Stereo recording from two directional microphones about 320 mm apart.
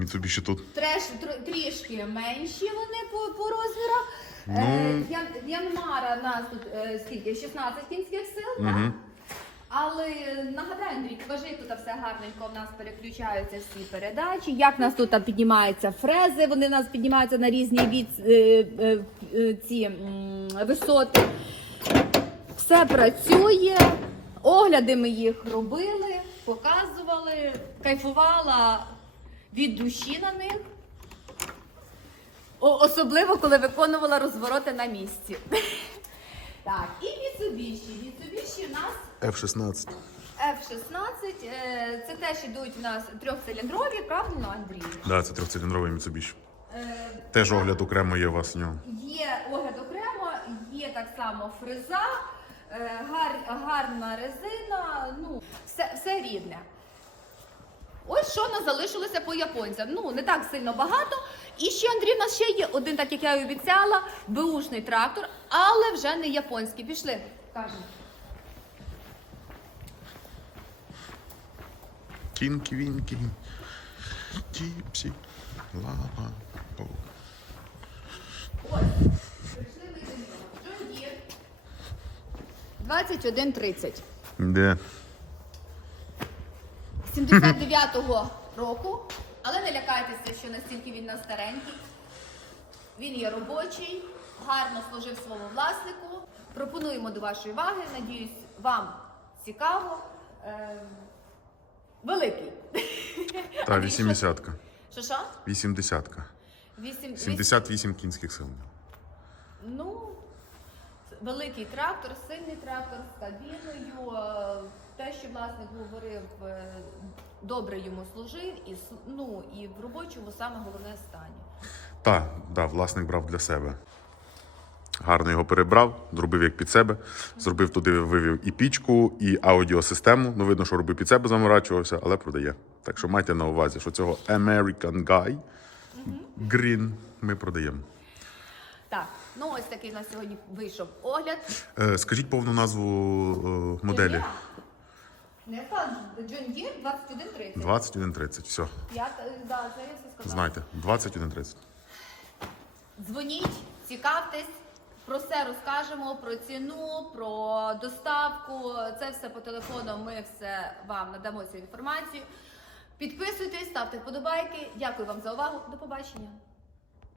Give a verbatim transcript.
Mitsubishi тут. Треш, трішки менші вони по, по розмірах. Ну... Е, Янмара у нас тут е, скільки? шістнадцять кінських сил, угу. Так? Але нагадаю, Андрій, покажи, як тут все гарненько в нас переключаються всі передачі, як в нас тут піднімаються фрези, вони в нас піднімаються на різні від, е, е, е, ці м, висоти. Все працює, огляди ми їх робили, показували, кайфувала від душі на них. О, особливо, коли виконувала розвороти на місці. Так, і Mitsubishi. Mitsubishi у нас еф шістнадцять. еф шістнадцять, це теж йдуть у нас трьохциліндрові, правильно, Андрій? Так, да, це трьохциліндровий Mitsubishi. Е, теж так, огляд окремо є у вас в нього. Є огляд окремо, є так само фреза, гар, гарна резина, ну, все, все рідне. Ось що нас залишилося по японцям. Ну, не так сильно багато. І ще, Андрій, у нас ще є один, так як я і обіцяла, беушний трактор, але вже не японський. Пішли, кажемо. Кінкі-вінкі, тіпсі, лава, по. Ось, прийшли ми до нього. John Deere двадцять один тридцять. Де? сімдесят дев'ятого року, але не лякайтеся, що настільки він на старенький. Він є робочий, гарно служив своєму власнику. Пропонуємо до вашої уваги, надіюсь, вам цікаво. Е, великий. Так, вісімдесятка. Що, що? Вісімдесятка. Вісім... сімдесят вісім кінських сил. Ну, великий трактор, сильний трактор з кабіною. Те, що власник говорив, добре йому служив, і, ну, і в робочому саме головне стані. Так, да, власник брав для себе. Гарно його перебрав, зробив як під себе. Зробив туди, вивів і пічку, і аудіосистему. Ну, видно, що робив під себе, заморачувався, але продає. Так що майте на увазі, що цього American Guy Green ми продаємо. Так, ну ось такий у нас сьогодні вийшов огляд. Е, скажіть повну назву е, моделі. Не скажу, John Deere двадцять один тридцять. двадцять один тридцять, все. Я, да, це я все сказала. Знаєте, двадцять один тридцять. Дзвоніть, цікавтесь, про все розкажемо, про ціну, про доставку. Це все по телефону, ми все вам надамо цю інформацію. Підписуйтесь, ставте вподобайки. Дякую вам за увагу. До побачення.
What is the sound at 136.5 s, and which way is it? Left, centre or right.
Speech, centre.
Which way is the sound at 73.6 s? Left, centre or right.
Centre.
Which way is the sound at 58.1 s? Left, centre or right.
Centre.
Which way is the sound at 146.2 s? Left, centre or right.
Centre.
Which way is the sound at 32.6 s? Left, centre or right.
Centre.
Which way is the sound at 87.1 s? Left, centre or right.
Centre.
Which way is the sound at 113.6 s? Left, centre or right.
Centre.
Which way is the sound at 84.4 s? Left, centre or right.
Centre.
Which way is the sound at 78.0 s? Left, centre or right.
Centre.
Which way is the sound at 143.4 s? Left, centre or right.
Centre.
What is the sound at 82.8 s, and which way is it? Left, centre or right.
A woman's voice, centre.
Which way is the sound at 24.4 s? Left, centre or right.
Centre.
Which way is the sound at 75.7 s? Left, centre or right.
Centre.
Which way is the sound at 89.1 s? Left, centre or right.
Centre.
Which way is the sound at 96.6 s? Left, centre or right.
Centre.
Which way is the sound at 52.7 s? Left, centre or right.
Centre.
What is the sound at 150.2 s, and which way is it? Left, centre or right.
Speech, centre.